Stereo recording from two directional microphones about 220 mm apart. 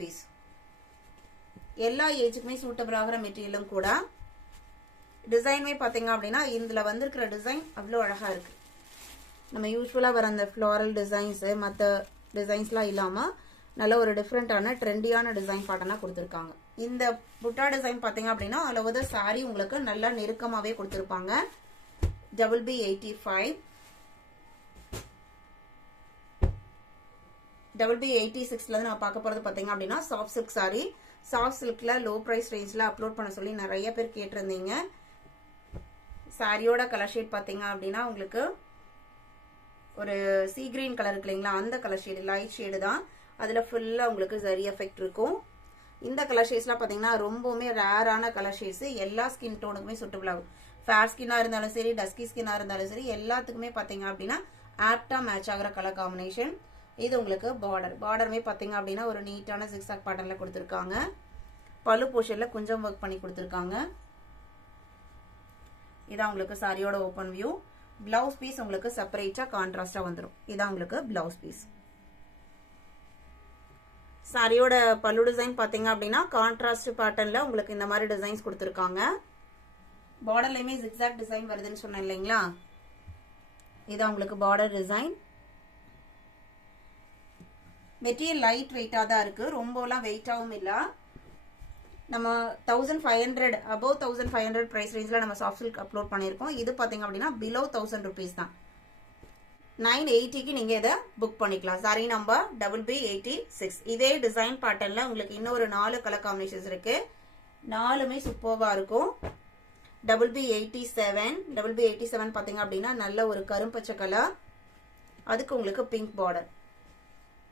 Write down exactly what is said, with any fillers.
எல்லா ஏஜுக்குமே சூட்டபிள் ஆகிற மெட்டீரியலும் கூட. டிசைனுமே பார்த்தீங்க அப்படின்னா இதில் வந்திருக்கிற டிசைன் அவ்வளோ அழகாக இருக்குது. நம்ம யூஸ்வலாக வர அந்த ஃப்ளாரல் டிசைன்ஸு மற்ற டிசைன்ஸ்லாம் இல்லாமல் நல்ல ஒரு டிஃப்ரெண்ட்டான ட்ரெண்டியான டிசைன் பேட்டர்னாக கொடுத்துருக்காங்க. இந்த புட்டா டிசைன் பார்த்தீங்க அப்படின்னா அதில் வந்து சாரி உங்களுக்கு நல்லா நெருக்கமாகவே கொடுத்துருப்பாங்க. Double P eighty five double P eighty சிக்ஸ்ல இருந்து நான் பார்க்க போறது பாத்தீங்க அப்படின்னா soft silk sorry. Soft சில்க்ல low price ரேஞ்ச்ல upload பண்ண சொல்லி நிறைய பேர் கேட்டிருந்தீங்க. சாரியோட கலர் ஷேட் பாத்தீங்க அப்படின்னா உங்களுக்கு ஒரு சீ கிரீன் கலர் இருக்கு இல்லைங்களா, அந்த கலர் ஷேடு லைட் ஷேடு தான். அதுல ஃபுல்லா உங்களுக்கு சரி எஃபெக்ட் இருக்கும். இந்த கலர் ஷேட்ஸ்லாம் பாத்தீங்கன்னா ரொம்பவுமே ரேரான கலர் ஷேட்ஸ். எல்லா ஸ்கின் டோனுக்குமே சூட்டபிள் ஆகும். ஃபேர் ஸ்கின்னா இருந்தாலும் சரி, டஸ்கி ஸ்கின்னா இருந்தாலும் சரி, எல்லாத்துக்குமே பாத்தீங்க அப்படின்னா ஆப்டா மேட்ச் ஆகிற கலர் காம்பினேஷன். இது உங்களுக்கு பார்டர் பார்டருமே பார்த்தீங்க அப்படின்னா ஒரு நீட்டான சிக்ஸாக் பேட்டர்ல கொடுத்துருக்காங்க. பல்லு போர்ஷன்ல கொஞ்சம் ஒர்க் பண்ணி கொடுத்துருக்காங்க. இதான் உங்களுக்கு சாரியோட ஓப்பன் வியூ. பிளவுஸ் பீஸ் உங்களுக்கு செப்பரேட்டா கான்ட்ராஸ்டா வந்துடும். இதான் உங்களுக்கு பிளவுஸ் பீஸ். சாரியோட பல்லு டிசைன் பார்த்தீங்க அப்படின்னா கான்ட்ராஸ்ட் பேட்டர்ன்ல உங்களுக்கு இந்த மாதிரி டிசைன்ஸ் கொடுத்துருக்காங்க. பார்டர்லயுமே ஜிக்ஸாக் டிசைன் வருதுன்னு சொன்னேன் இல்லைங்களா, இதான் உங்களுக்கு பார்டர் டிசைன். மெட்டீரியல் லைட் வெயிட்டா தான் இருக்கு, ரொம்பலாம் வெயிட்டாவும் இல்ல. நம்ம thousand five hundred above thousand five hundred price ரேஞ்சில் நம்ம சாஃப்ட் சில்க் அப்லோட் பண்ணியிருக்கோம். இது பார்த்தீங்க அப்படின்னா பிலோ தௌசண்ட் ருபீஸ் தான். நைன் எயிட்டிக்கு நீங்கள் இதை புக் பண்ணிக்கலாம். Sorry number double P eighty six. இதே டிசைன் பேட்டர்னில் உங்களுக்கு இன்னொரு நாலு கலர் காம்பினேஷன்ஸ் இருக்கு. நாலுமே சூப்பர்வாக இருக்கும். Double P eighty seven double P eighty seven பார்த்தீங்க அப்படின்னா நல்ல ஒரு கரும்பச்சை கலர், அதுக்கு உங்களுக்கு பிங்க் பார்டர்.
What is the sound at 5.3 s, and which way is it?
A woman's voice, 10° left (ahead or behind).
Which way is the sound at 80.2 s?
25° left (ahead or behind).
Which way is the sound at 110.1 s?
15° left (ahead or behind).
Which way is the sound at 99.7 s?
20° left (ahead or behind).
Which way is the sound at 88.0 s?
20° left (ahead or behind).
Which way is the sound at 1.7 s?
15° left (ahead or behind).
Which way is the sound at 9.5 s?
20° left (ahead or behind).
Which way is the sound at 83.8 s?
20° left (ahead or behind).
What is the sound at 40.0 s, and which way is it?
A woman's voice, centre (ahead or behind).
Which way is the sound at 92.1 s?
15° left (ahead or behind).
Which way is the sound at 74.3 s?
10° left (ahead or behind).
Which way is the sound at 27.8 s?
15° left (ahead or behind).